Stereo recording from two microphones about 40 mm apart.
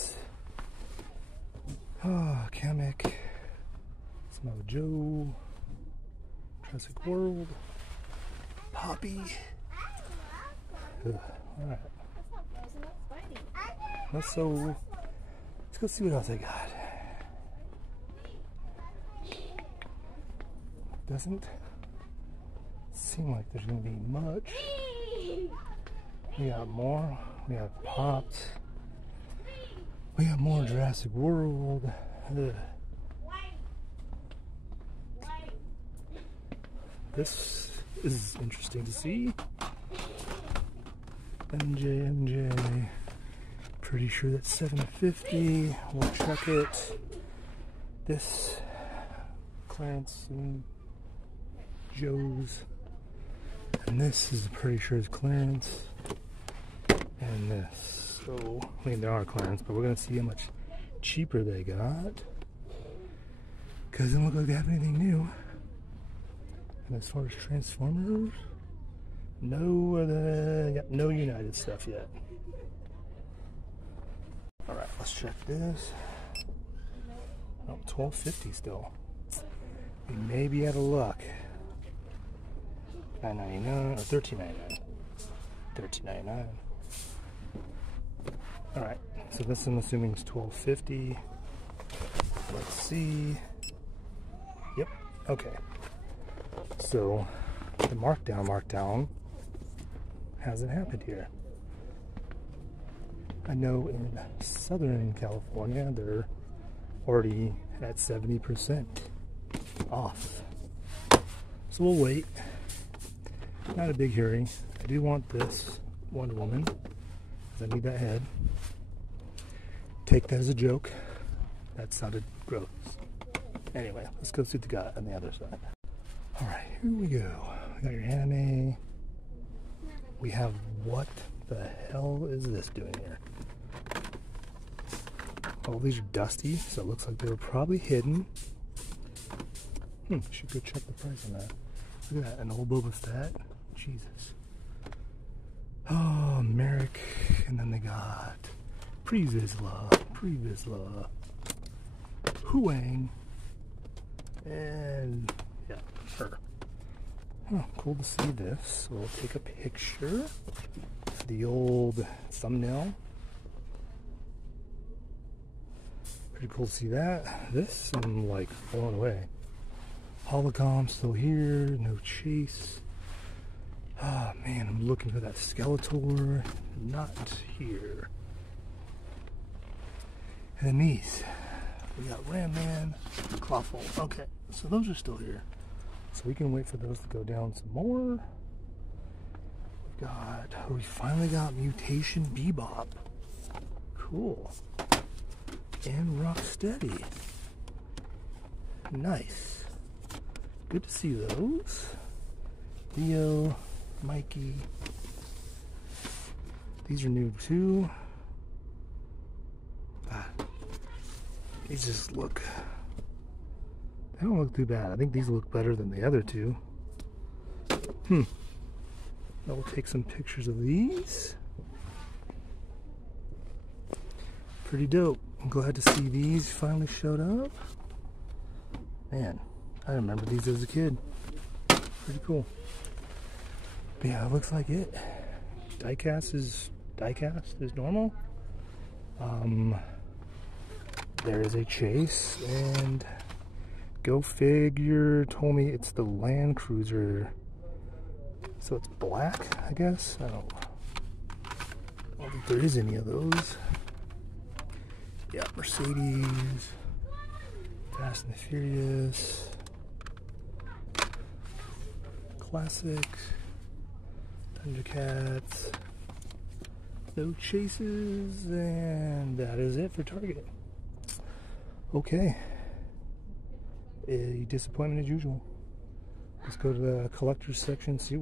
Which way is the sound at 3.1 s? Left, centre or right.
Left.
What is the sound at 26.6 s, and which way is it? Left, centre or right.
Speech, left.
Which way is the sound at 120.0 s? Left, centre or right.
Left.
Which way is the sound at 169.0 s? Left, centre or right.
Left.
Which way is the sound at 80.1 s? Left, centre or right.
Left.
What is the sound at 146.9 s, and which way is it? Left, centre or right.
Speech, left.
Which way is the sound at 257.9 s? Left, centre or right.
Left.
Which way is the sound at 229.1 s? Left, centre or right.
Left.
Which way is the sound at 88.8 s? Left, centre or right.
Left.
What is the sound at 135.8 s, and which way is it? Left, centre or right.
Speech, left.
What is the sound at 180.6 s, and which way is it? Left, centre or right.
Speech, left.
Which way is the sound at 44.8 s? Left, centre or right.
Left.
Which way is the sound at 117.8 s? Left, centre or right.
Left.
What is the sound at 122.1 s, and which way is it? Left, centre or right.
Speech, left.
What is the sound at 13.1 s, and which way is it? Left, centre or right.
Children playing, centre.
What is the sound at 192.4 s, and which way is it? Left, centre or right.
Speech, left.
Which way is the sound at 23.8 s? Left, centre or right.
Left.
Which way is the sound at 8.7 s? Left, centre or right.
Left.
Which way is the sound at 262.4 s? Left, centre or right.
Left.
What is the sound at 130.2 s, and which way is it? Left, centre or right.
Speech, left.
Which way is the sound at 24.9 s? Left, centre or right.
Centre.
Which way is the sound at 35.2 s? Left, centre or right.
Left.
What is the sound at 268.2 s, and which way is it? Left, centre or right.
Speech, left.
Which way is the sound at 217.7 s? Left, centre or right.
Centre.